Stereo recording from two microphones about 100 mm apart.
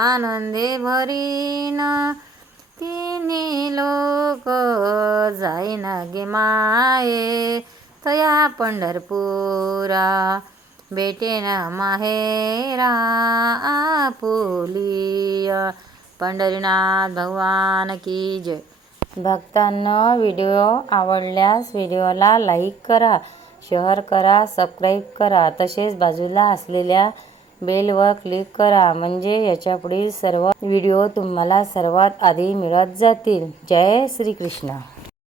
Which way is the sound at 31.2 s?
70° left (ahead or behind).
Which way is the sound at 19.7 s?
60° left (ahead or behind).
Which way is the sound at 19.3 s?
40° left (ahead or behind).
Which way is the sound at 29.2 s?
50° left (ahead or behind).